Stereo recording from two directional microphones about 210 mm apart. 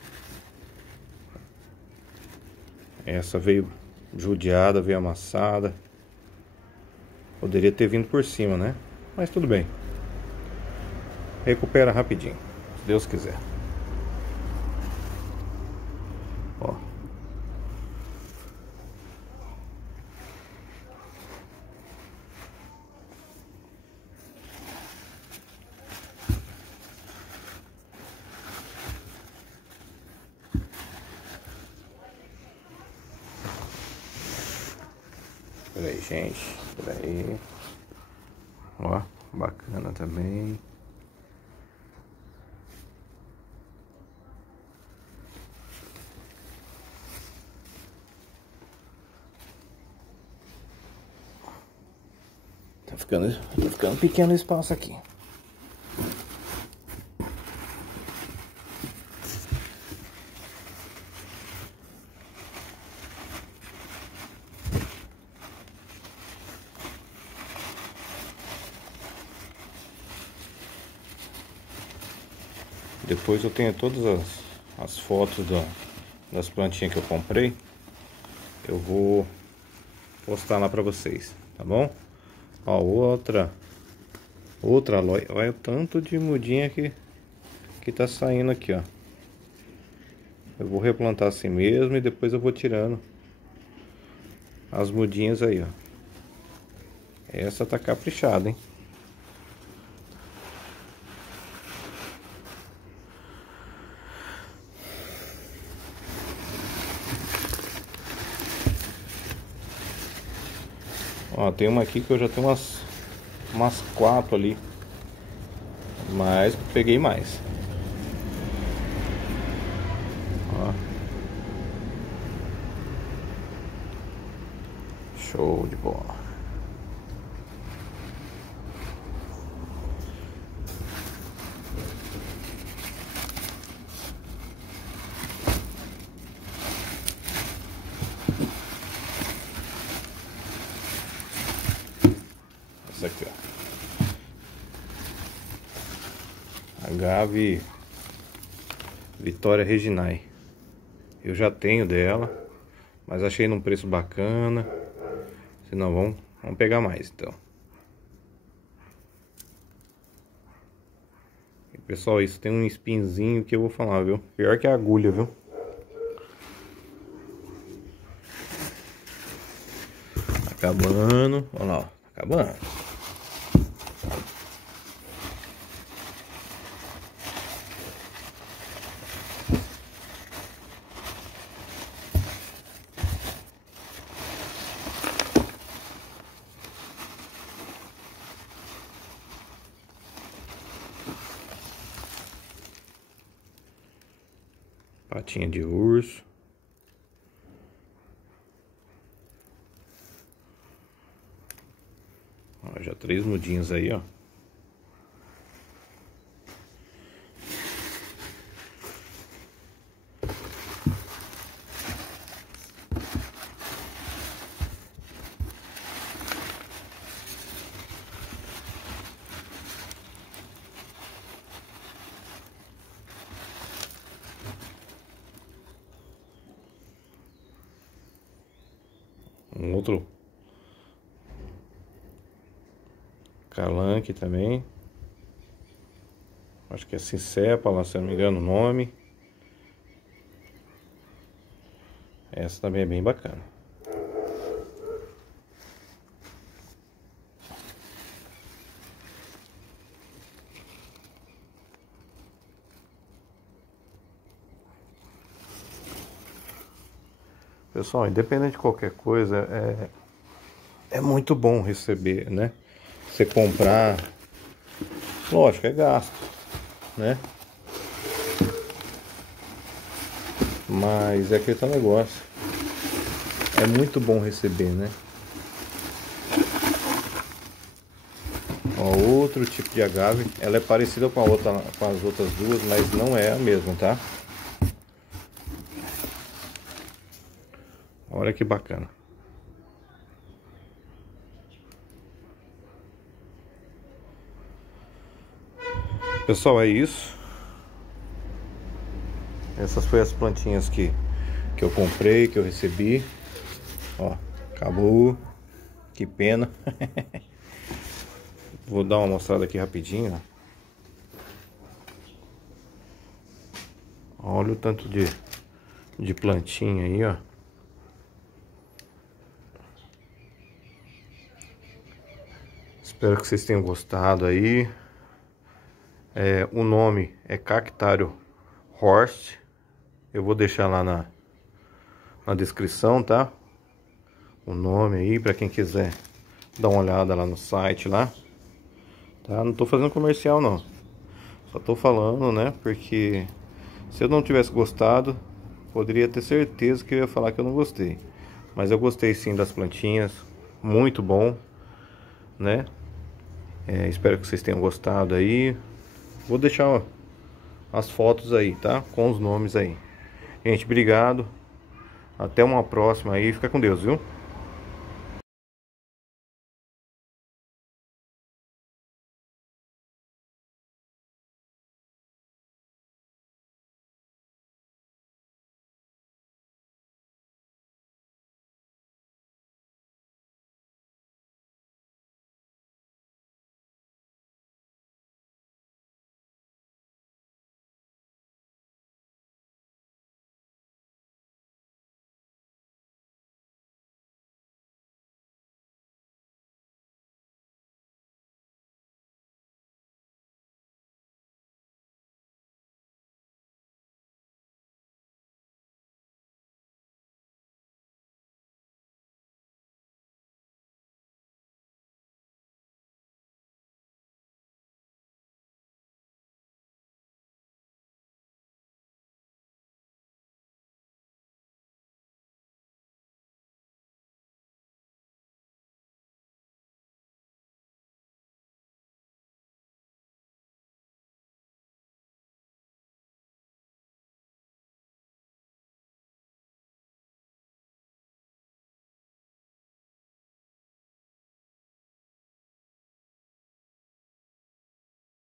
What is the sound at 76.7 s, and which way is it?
Speech, centre (ahead or behind).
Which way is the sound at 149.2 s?
15° right (ahead or behind).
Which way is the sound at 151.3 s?
5° left (ahead or behind).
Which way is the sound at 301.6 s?
Centre (ahead or behind).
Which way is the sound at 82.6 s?
5° right (ahead or behind).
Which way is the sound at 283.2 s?
5° left (ahead or behind).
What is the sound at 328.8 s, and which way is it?
Speech, 5° right (ahead or behind).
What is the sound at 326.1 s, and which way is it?
Speech, 5° right (ahead or behind).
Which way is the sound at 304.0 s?
20° right (ahead or behind).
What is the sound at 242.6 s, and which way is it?
Speech, 5° left (ahead or behind).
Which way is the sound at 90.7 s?
5° right (ahead or behind).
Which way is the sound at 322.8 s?
10° left (ahead or behind).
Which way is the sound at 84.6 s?
20° right (ahead or behind).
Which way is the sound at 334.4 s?
Centre (ahead or behind).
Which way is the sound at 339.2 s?
Centre (ahead or behind).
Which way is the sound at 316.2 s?
Centre (ahead or behind).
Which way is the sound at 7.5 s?
Centre (ahead or behind).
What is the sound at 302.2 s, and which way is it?
Speech, 50° right (ahead or behind).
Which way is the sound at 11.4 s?
10° right (ahead or behind).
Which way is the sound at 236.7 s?
5° left (ahead or behind).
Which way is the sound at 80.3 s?
5° right (ahead or behind).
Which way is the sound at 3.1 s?
Centre (ahead or behind).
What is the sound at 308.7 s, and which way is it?
Speech, centre (ahead or behind).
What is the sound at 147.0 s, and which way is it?
Speech, 5° right (ahead or behind).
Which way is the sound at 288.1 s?
10° right (ahead or behind).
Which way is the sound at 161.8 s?
5° left (ahead or behind).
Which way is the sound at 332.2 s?
10° right (ahead or behind).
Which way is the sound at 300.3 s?
10° right (ahead or behind).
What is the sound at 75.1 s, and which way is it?
Speech, 10° left (ahead or behind).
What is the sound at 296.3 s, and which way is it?
Speech, centre (ahead or behind).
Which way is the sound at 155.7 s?
5° left (ahead or behind).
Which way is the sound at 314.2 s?
5° right (ahead or behind).